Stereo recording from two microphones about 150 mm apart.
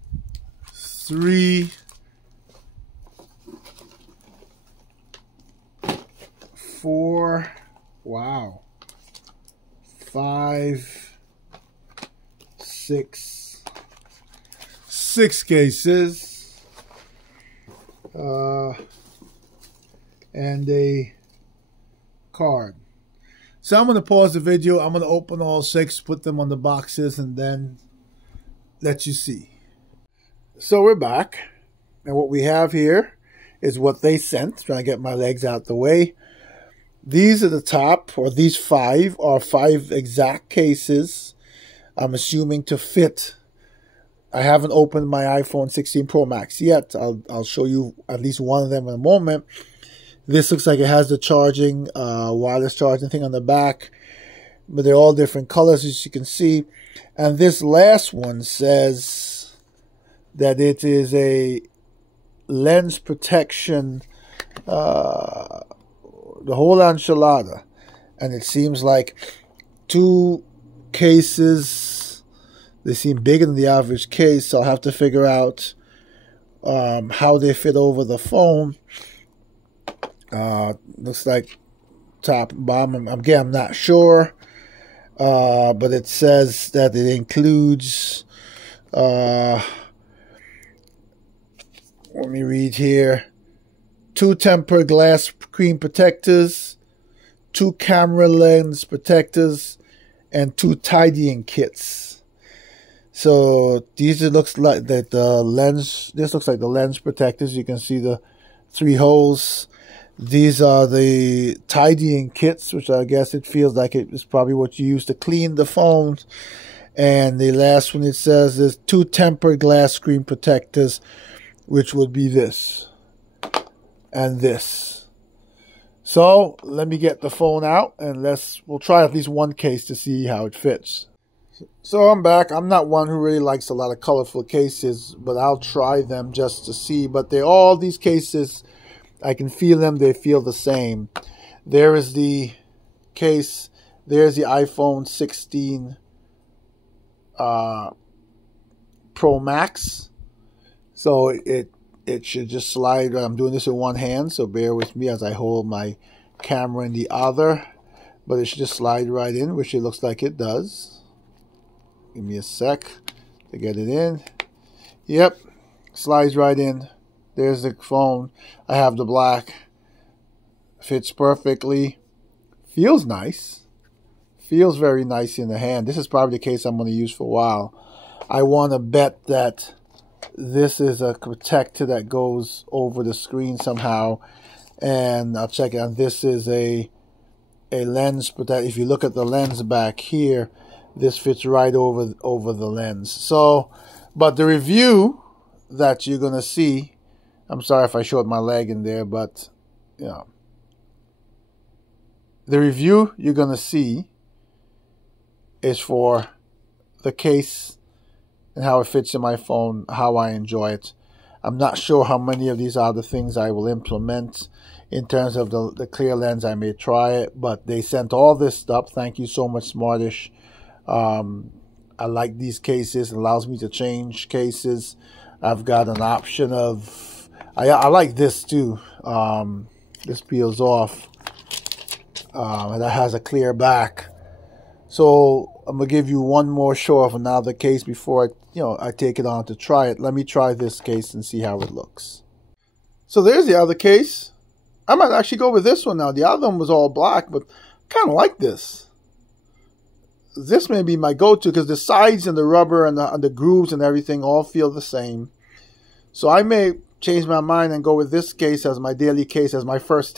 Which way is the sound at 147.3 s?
5° right (ahead or behind).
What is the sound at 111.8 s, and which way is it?
Speech, 30° right (ahead or behind).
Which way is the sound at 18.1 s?
60° right (ahead or behind).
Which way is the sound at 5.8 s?
20° right (ahead or behind).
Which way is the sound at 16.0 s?
90° right.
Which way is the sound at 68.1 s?
35° right (ahead or behind).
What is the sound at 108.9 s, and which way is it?
Speech, 40° right (ahead or behind).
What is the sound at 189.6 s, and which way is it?
Speech, centre (ahead or behind).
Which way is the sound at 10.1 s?
90° right.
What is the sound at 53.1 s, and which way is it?
Speech, 45° right (ahead or behind).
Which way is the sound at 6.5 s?
90° right.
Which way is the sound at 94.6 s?
60° right (ahead or behind).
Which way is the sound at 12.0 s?
25° right (ahead or behind).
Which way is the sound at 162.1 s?
5° right (ahead or behind).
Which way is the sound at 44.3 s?
35° right (ahead or behind).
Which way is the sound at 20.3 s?
90° right.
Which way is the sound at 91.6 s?
45° right (ahead or behind).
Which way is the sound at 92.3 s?
60° right (ahead or behind).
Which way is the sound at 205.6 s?
5° right (ahead or behind).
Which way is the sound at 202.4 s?
5° right (ahead or behind).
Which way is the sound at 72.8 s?
50° right (ahead or behind).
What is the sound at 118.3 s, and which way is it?
Speech, 55° right (ahead or behind).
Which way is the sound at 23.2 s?
90° right.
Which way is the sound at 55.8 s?
40° right (ahead or behind).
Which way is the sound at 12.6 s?
90° right.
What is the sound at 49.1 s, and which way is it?
Speech, 40° right (ahead or behind).